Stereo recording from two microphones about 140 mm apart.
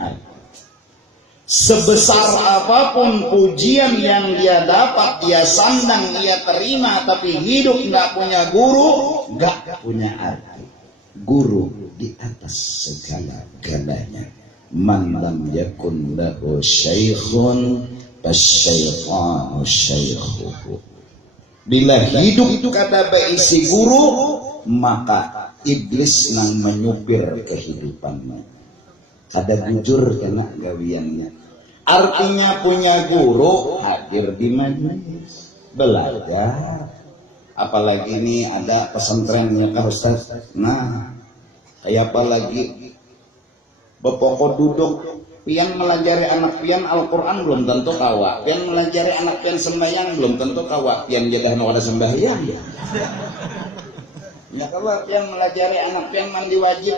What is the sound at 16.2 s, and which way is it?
A man's voice, 50° left (ahead or behind).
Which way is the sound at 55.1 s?
50° left (ahead or behind).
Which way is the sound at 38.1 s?
60° left (ahead or behind).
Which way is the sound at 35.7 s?
55° left (ahead or behind).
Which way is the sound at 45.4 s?
55° left (ahead or behind).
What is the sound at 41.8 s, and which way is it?
A man's voice, 60° left (ahead or behind).